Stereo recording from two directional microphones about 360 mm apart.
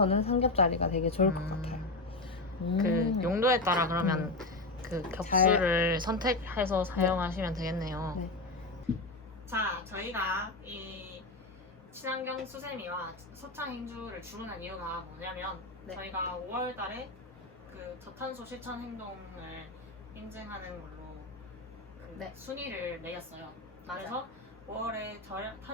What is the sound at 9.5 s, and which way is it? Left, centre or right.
A woman's voice, centre.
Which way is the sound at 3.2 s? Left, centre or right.
Centre.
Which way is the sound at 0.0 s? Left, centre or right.
Centre.